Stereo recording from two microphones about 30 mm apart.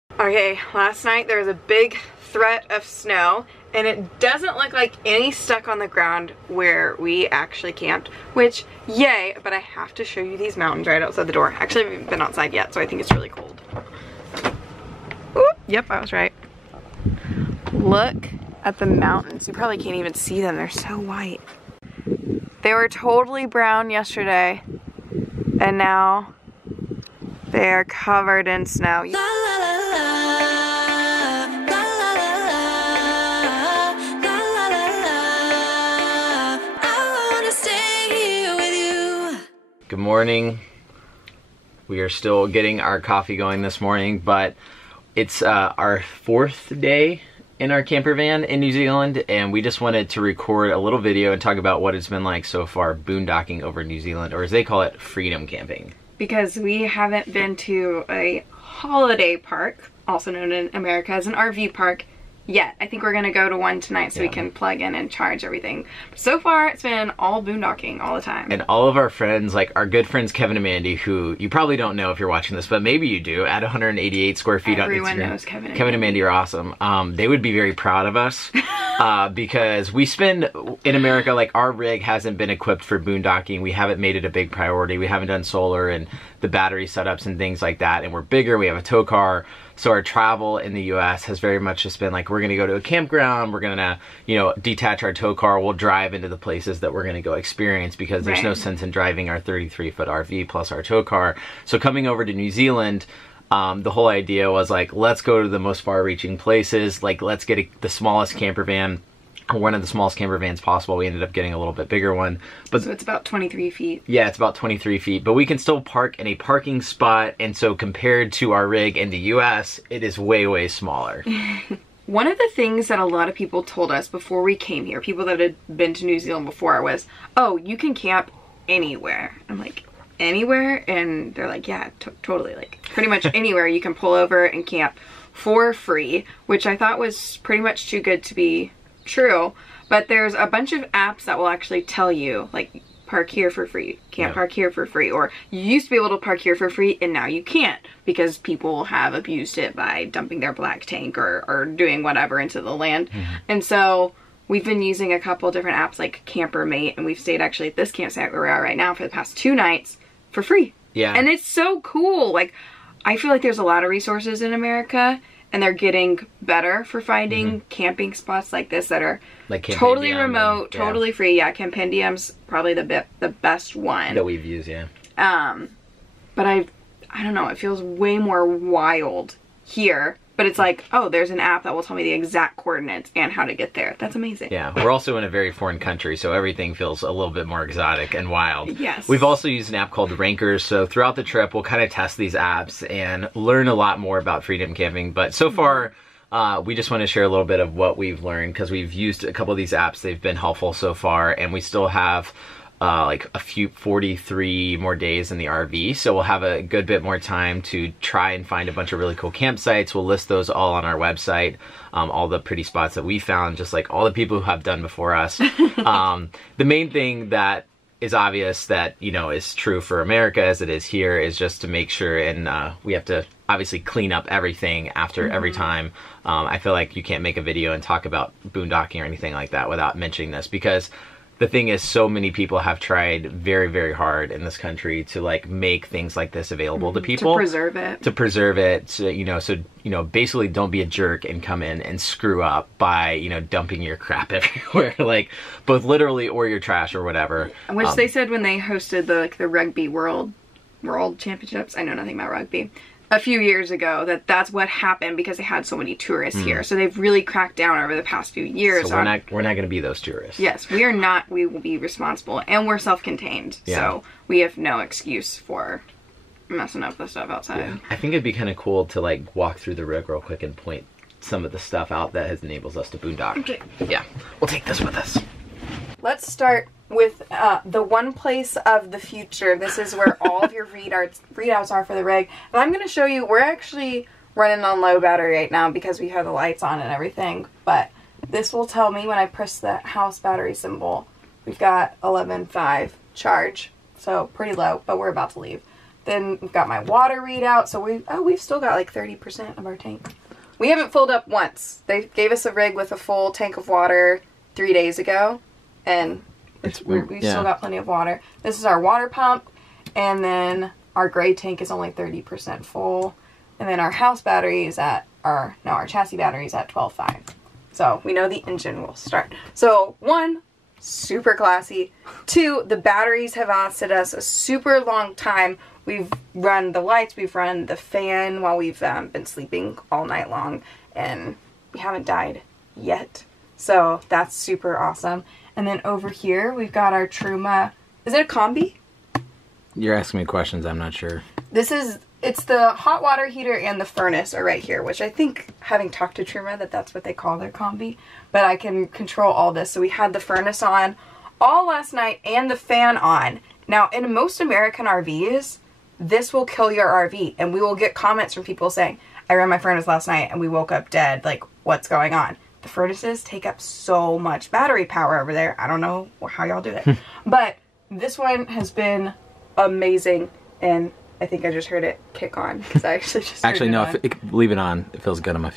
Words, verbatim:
Okay, last night there was a big threat of snow, and it doesn't look like any stuck on the ground where we actually camped, which, yay, but I have to show you these mountains right outside the door. Actually, I haven't been outside yet, so I think it's really cold. Oop, yep, I was right. Look at the mountains. You probably can't even see them. They're so white. They were totally brown yesterday, and now they are covered in snow. La, la, la, la. Good morning. We are still getting our coffee going this morning, but it's uh, our fourth day in our camper van in New Zealand, and we just wanted to record a little video and talk about what it's been like so far boondocking over New Zealand, or as they call it, freedom camping. Because we haven't been to a holiday park, also known in America as an R V park, yet. I think we're gonna go to one tonight so yeah. we can plug in and charge everything. So far, it's been all boondocking all the time. And all of our friends, like our good friends Kevin and Mandy, who you probably don't know if you're watching this, but maybe you do, at one hundred eighty-eight square feet Everyone on Instagram. Everyone knows Kevin and Kevin and Mandy are awesome. Um, they would be very proud of us uh, because we spend, in America, like our rig hasn't been equipped for boondocking. We haven't made it a big priority. We haven't done solar and the battery setups and things like that. And we're bigger, we have a tow car. So our travel in the U S has very much just been like, we're gonna go to a campground, we're gonna, you know, detach our tow car, we'll drive into the places that we're gonna go experience, because there's right. no sense in driving our thirty-three foot R V plus our tow car. So coming over to New Zealand, um, the whole idea was like, let's go to the most far-reaching places, like let's get a, the smallest camper van, one of the smallest camper vans possible. We ended up getting a little bit bigger one, but so it's about twenty-three feet. Yeah, it's about twenty-three feet, but we can still park in a parking spot, and so compared to our rig in the U S, it is way way smaller. One of the things that a lot of people told us before we came here, people that had been to New Zealand before, was, oh, you can camp anywhere. I'm like, anywhere? And they're like, yeah, t totally, like pretty much anywhere you can pull over and camp for free, which I thought was pretty much too good to be true. But there's a bunch of apps that will actually tell you, like, park here for free, can't yeah. park here for free, or you used to be able to park here for free and now you can't because people have abused it by dumping their black tank or, or doing whatever into the land. Mm-hmm. And so we've been using a couple different apps like Campermate, and we've stayed actually at this campsite where we are right now for the past two nights for free. Yeah. And it's so cool. Like, I feel like there's a lot of resources in America, and they're getting better for finding mm-hmm. camping spots like this that are like totally remote, and, yeah. totally free. Yeah, Campendium's probably the bit the best one that we've used. Yeah. Um, but I, I don't know. It feels way more wild here. But it's like, oh, there's an app that will tell me the exact coordinates and how to get there. That's amazing. Yeah, we're also in a very foreign country, so everything feels a little bit more exotic and wild. Yes. We've also used an app called Rankers, so throughout the trip, we'll kind of test these apps and learn a lot more about freedom camping. But so far, uh, we just want to share a little bit of what we've learned, because we've used a couple of these apps. They've been helpful so far, and we still have uh, like a few forty-three more days in the R V. So we'll have a good bit more time to try and find a bunch of really cool campsites. We'll list those all on our website, um, all the pretty spots that we found, just like all the people who have done before us. um, the main thing that is obvious that, you know, is true for America as it is here is just to make sure, and uh, we have to obviously clean up everything after mm-hmm. every time. Um, I feel like you can't make a video and talk about boondocking or anything like that without mentioning this, because the thing is, so many people have tried very, very hard in this country to like make things like this available mm-hmm. to people. To preserve it. To preserve it, to, you know, so, you know, basically don't be a jerk and come in and screw up by, you know, dumping your crap everywhere, like both literally or your trash or whatever. Which um, they said when they hosted the, like, the Rugby World, World Championships, I know nothing about rugby, a few years ago, that that's what happened because they had so many tourists mm. here. So they've really cracked down over the past few years. So we're on, not we're not going to be those tourists. Yes, we are not. We will be responsible, and we're self-contained. Yeah. So we have no excuse for messing up the stuff outside. Yeah. I think it'd be kind of cool to like walk through the rig real quick and point some of the stuff out that has enables us to boondock. Okay. Yeah, we'll take this with us. Let's start with uh, the one place of the future. This is where all of your readouts, readouts are for the rig. And I'm going to show you, we're actually running on low battery right now because we have the lights on and everything. But this will tell me when I press the house battery symbol, we've got eleven five charge. So pretty low, but we're about to leave. Then we've got my water readout. So we've, oh, we've still got like thirty percent of our tank. We haven't filled up once. They gave us a rig with a full tank of water three days ago. And it's, we're, we've yeah. still got plenty of water. This is our water pump, and then our gray tank is only thirty percent full, and then our house battery is at our no our chassis battery is at twelve five. So we know the engine will start. So one, super classy. Two, the batteries have lasted us a super long time. We've run the lights, we've run the fan while we've um, been sleeping all night long, and we haven't died yet. So that's super awesome. And then over here, we've got our Truma. Is it a combi? You're asking me questions, I'm not sure. This is, it's the hot water heater and the furnace are right here, which I think, having talked to Truma, that that's what they call their combi. But I can control all this. So we had the furnace on all last night and the fan on. Now, in most American R Vs, this will kill your R V. And we will get comments from people saying, I ran my furnace last night and we woke up dead. Like, what's going on? The furnaces take up so much battery power over there. I don't know how y'all do it. But this one has been amazing. And I think I just heard it kick on. Because I actually just Actually, no, if it, leave it on. It feels good on my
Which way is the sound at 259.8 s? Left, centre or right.
Centre.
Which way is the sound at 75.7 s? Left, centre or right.
Centre.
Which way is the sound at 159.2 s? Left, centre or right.
Centre.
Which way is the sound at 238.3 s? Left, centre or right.
Centre.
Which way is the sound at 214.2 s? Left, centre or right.
Centre.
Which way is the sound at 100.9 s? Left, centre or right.
Centre.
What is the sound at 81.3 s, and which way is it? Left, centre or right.
Speech, centre.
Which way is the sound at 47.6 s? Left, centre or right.
Centre.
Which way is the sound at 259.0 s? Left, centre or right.
Centre.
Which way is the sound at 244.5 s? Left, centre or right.
Centre.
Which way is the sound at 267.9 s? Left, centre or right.
Centre.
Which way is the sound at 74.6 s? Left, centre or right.
Centre.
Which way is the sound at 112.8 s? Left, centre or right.
Centre.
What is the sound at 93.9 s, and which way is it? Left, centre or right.
Speech, centre.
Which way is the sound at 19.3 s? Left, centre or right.
Right.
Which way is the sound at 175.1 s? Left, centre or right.
Centre.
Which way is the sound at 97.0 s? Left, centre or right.
Centre.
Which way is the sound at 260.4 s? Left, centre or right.
Centre.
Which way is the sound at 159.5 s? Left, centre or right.
Centre.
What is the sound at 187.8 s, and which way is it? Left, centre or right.
Speech, centre.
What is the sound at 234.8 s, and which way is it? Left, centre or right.
Speech, centre.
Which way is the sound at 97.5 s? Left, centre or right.
Centre.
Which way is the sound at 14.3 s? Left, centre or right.
Right.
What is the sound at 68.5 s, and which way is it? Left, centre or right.
Speech, centre.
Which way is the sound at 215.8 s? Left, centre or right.
Centre.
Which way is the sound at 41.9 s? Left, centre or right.
Centre.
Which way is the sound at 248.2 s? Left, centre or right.
Centre.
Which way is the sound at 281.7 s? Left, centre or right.
Centre.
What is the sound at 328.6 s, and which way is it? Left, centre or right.
Speech, centre.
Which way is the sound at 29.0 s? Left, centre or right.
Centre.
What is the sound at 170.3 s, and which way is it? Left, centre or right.
Speech, centre.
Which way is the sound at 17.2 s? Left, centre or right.
Right.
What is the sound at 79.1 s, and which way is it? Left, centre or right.
Speech, right.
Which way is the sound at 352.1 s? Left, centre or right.
Centre.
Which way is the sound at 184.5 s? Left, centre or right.
Centre.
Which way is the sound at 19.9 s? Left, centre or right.
Centre.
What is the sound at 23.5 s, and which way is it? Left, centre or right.
Speech, centre.